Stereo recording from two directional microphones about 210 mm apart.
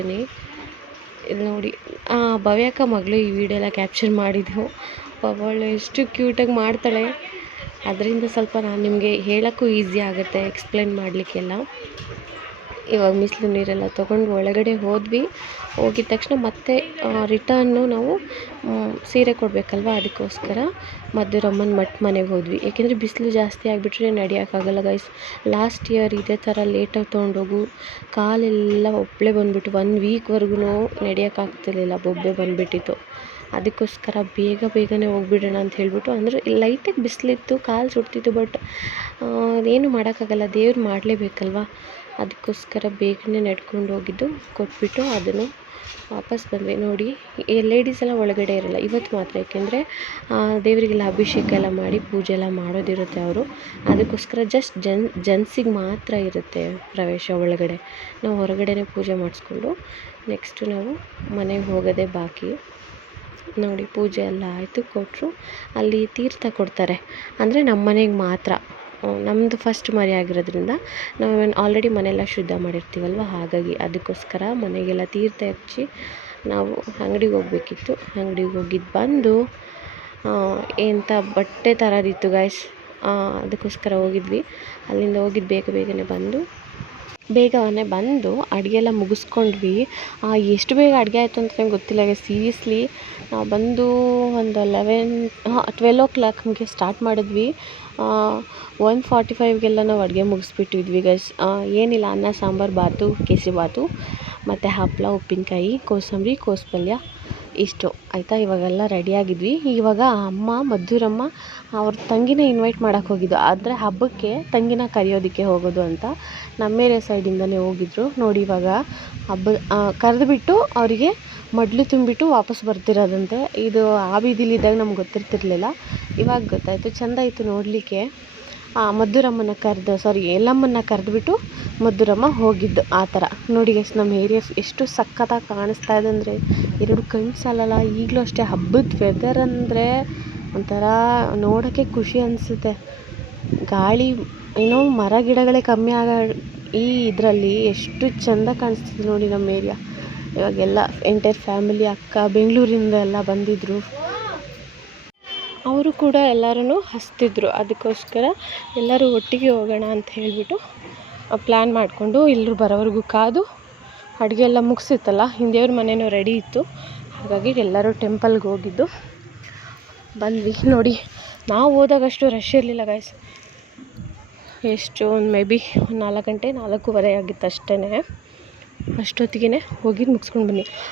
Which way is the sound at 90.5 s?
30° right (ahead or behind).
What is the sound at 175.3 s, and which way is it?
A woman's voice, 45° right (ahead or behind).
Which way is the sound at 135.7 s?
15° right (ahead or behind).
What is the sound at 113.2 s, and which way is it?
Speech, 20° right (ahead or behind).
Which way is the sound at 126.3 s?
15° right (ahead or behind).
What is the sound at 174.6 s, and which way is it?
Speech, 40° right (ahead or behind).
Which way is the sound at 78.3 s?
35° right (ahead or behind).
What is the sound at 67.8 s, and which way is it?
Speech, 40° right (ahead or behind).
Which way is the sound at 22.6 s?
25° right (ahead or behind).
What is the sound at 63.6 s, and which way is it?
Speech, 30° right (ahead or behind).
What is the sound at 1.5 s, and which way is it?
Speech, 25° right (ahead or behind).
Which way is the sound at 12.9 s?
25° right (ahead or behind).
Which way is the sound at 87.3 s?
35° right (ahead or behind).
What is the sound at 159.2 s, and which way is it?
A woman's voice, 35° right (ahead or behind).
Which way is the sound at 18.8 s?
25° right (ahead or behind).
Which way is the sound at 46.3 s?
30° right (ahead or behind).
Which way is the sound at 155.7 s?
30° right (ahead or behind).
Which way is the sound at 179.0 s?
40° right (ahead or behind).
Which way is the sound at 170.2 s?
20° right (ahead or behind).